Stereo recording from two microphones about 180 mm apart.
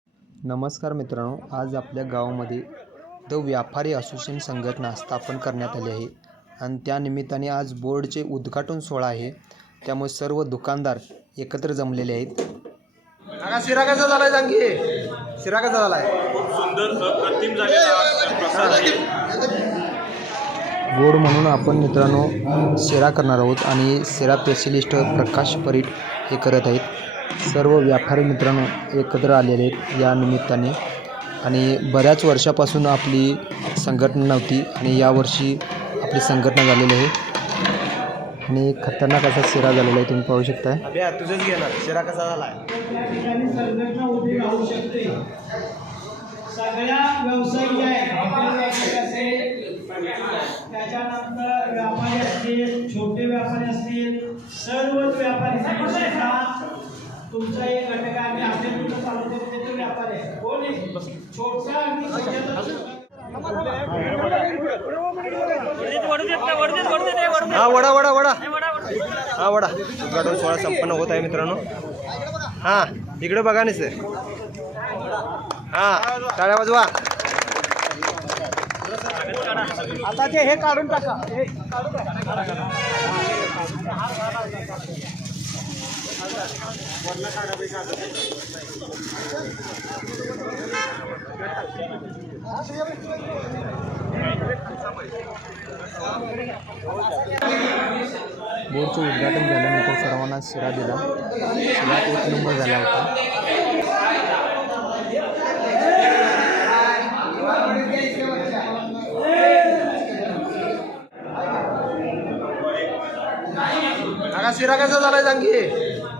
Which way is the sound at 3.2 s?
25° right (ahead or behind).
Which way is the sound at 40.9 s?
15° left (ahead or behind).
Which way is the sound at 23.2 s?
25° right (ahead or behind).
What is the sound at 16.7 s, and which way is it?
A man's voice, centre (ahead or behind).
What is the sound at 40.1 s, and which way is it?
Speech, 20° right (ahead or behind).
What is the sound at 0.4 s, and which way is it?
Speech, 25° right (ahead or behind).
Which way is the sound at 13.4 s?
5° right (ahead or behind).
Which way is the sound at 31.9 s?
25° right (ahead or behind).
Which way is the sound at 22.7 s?
25° right (ahead or behind).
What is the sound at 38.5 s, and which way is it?
Speech, 25° right (ahead or behind).